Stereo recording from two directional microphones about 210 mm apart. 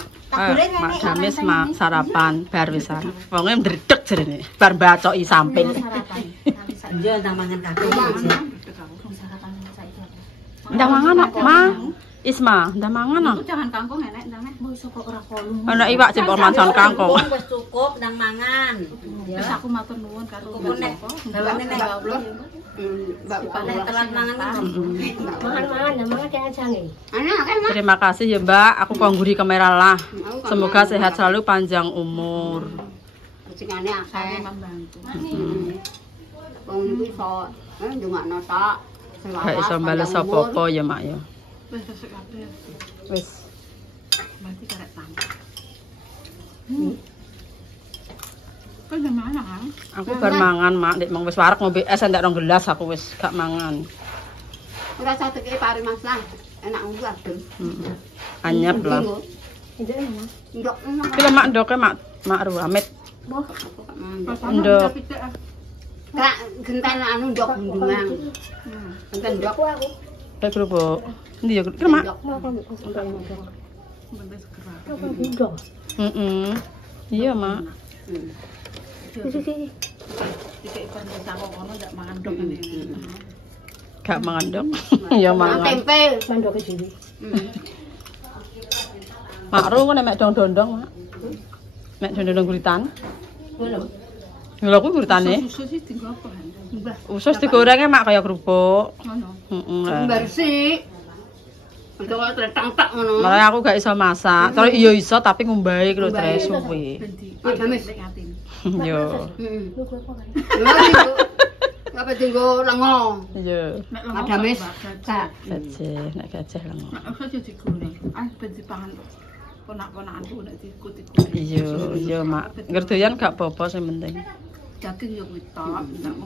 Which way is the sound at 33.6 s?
10° right (ahead or behind).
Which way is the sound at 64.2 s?
Centre (ahead or behind).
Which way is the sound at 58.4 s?
Centre (ahead or behind).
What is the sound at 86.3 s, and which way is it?
Speech, 35° left (ahead or behind).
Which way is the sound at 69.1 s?
10° right (ahead or behind).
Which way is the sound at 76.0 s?
5° left (ahead or behind).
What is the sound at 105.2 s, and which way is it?
Speech, centre (ahead or behind).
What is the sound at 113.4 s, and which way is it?
Speech, 10° left (ahead or behind).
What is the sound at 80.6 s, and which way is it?
Speech, centre (ahead or behind).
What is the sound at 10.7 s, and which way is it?
A woman's voice, 5° left (ahead or behind).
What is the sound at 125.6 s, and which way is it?
Speech, centre (ahead or behind).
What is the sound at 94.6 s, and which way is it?
Speech, centre (ahead or behind).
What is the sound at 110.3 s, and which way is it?
Chuckle, 5° left (ahead or behind).